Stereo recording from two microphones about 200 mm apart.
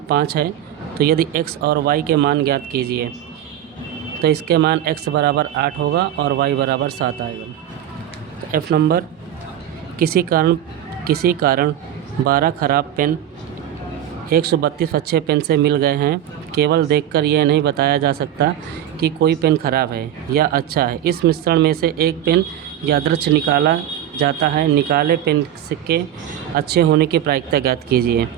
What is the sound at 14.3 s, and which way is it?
Speech, 55° right (ahead or behind).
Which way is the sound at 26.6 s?
50° right (ahead or behind).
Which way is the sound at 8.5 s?
50° right (ahead or behind).